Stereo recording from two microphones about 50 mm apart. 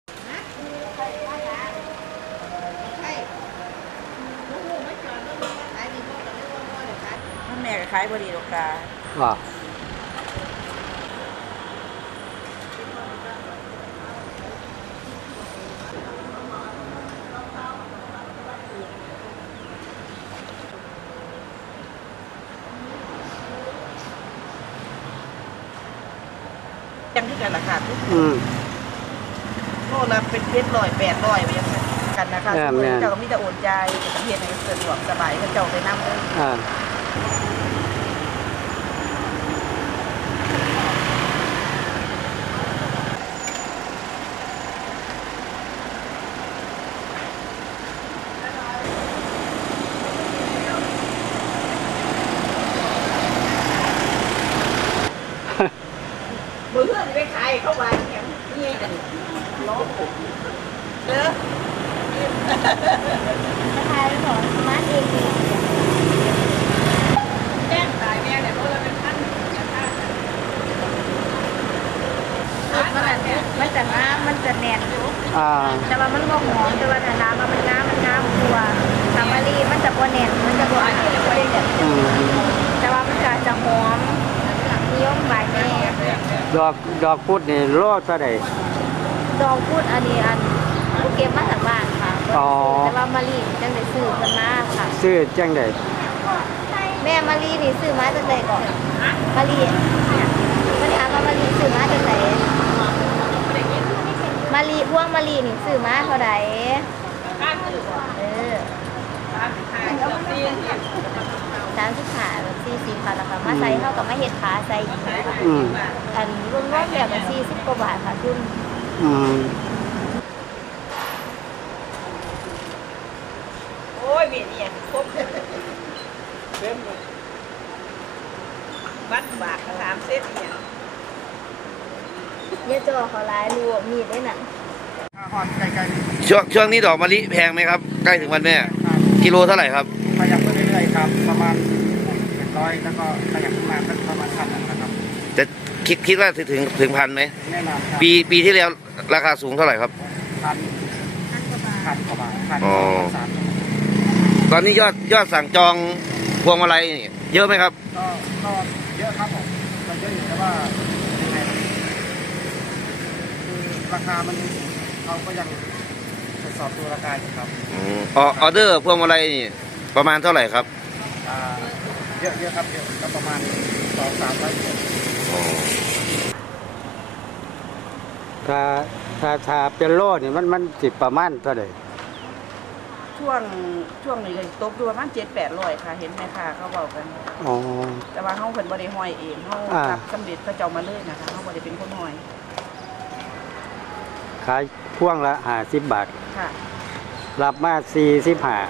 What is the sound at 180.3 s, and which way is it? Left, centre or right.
Speech, centre.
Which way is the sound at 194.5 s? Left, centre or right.
Centre.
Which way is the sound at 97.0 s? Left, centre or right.
Centre.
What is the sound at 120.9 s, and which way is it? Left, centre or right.
Vehicle, centre.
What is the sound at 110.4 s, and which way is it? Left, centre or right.
Speech, centre.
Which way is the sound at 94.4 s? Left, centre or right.
Centre.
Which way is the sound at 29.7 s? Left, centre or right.
Centre.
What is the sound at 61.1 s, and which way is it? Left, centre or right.
Vehicle, centre.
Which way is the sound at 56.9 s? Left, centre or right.
Centre.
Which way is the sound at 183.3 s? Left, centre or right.
Centre.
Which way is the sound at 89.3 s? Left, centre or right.
Centre.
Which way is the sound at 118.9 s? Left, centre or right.
Centre.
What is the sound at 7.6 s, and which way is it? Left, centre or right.
Speech, centre.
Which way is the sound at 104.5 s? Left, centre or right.
Centre.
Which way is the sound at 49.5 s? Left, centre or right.
Centre.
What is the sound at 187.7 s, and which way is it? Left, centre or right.
Speech, centre.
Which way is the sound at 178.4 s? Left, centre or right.
Centre.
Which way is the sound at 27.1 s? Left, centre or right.
Centre.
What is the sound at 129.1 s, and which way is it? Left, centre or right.
Vehicle, centre.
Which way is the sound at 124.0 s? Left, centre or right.
Centre.